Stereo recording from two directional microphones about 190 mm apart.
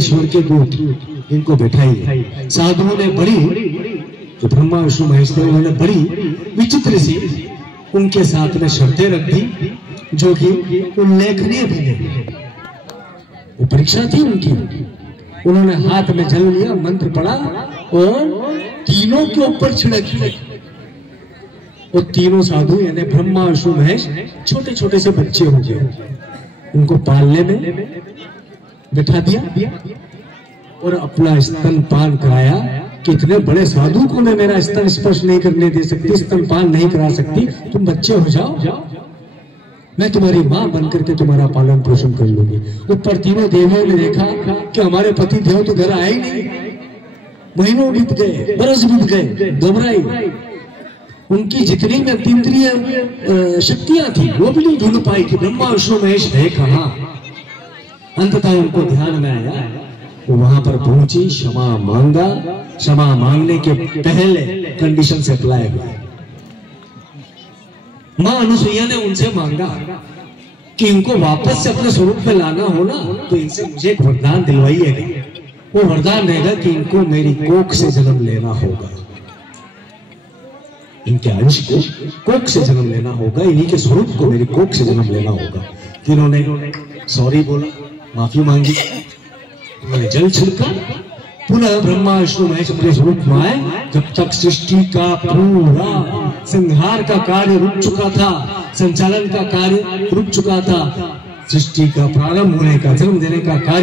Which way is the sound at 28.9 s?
30° right (ahead or behind).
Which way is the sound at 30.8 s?
30° right (ahead or behind).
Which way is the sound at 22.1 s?
30° right (ahead or behind).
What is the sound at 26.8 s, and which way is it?
A man's voice, 30° right (ahead or behind).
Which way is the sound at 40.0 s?
30° right (ahead or behind).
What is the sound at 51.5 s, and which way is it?
A man's voice, 30° right (ahead or behind).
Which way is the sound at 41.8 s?
30° right (ahead or behind).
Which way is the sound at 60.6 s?
65° right (ahead or behind).